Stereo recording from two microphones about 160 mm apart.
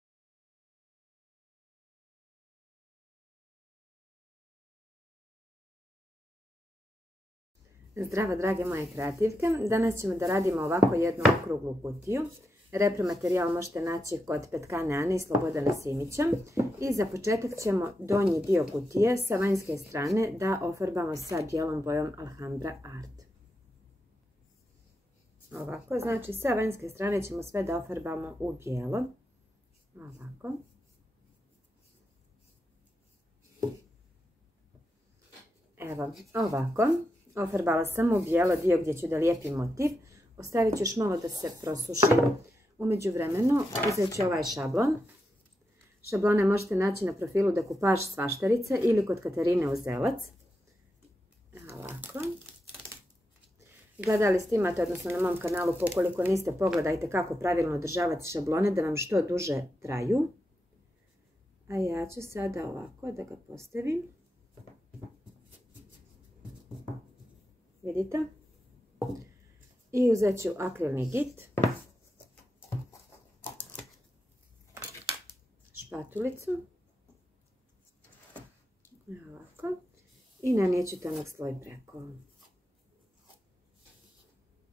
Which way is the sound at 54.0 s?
15° right (ahead or behind).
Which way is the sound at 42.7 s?
15° right (ahead or behind).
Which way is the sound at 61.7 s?
15° right (ahead or behind).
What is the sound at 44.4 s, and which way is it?
Speech, centre (ahead or behind).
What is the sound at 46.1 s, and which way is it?
Speech, 15° right (ahead or behind).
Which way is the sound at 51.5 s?
15° right (ahead or behind).